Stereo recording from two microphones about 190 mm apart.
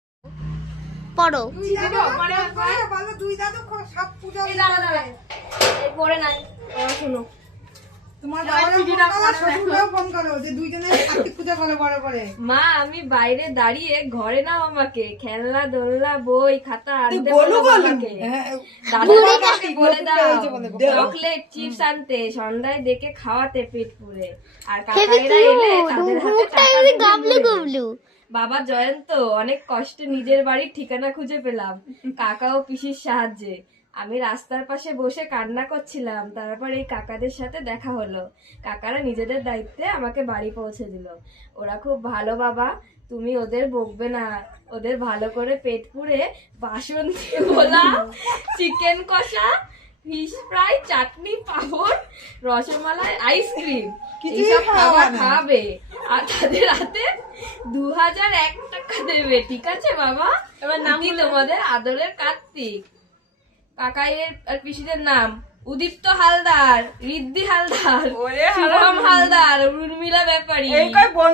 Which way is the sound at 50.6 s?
25° right (ahead or behind).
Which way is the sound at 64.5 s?
25° right (ahead or behind).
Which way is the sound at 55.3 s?
20° right (ahead or behind).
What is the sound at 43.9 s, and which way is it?
A child's voice, 25° right (ahead or behind).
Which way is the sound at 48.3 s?
25° right (ahead or behind).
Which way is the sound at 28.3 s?
30° right (ahead or behind).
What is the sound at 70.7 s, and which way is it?
A woman's voice, 10° right (ahead or behind).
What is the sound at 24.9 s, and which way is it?
A woman's voice, 15° right (ahead or behind).